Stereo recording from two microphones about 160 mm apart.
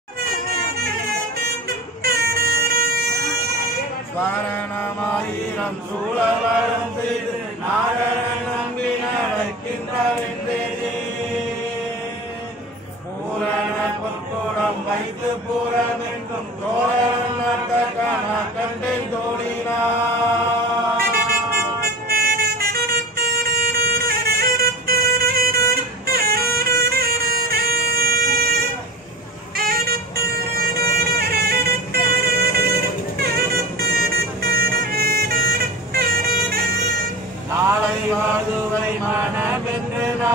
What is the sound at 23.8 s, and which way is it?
Vehicle, 75° right (ahead or behind).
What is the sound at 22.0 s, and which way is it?
Vehicle, 70° right (ahead or behind).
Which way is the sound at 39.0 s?
15° right (ahead or behind).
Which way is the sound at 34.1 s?
75° right (ahead or behind).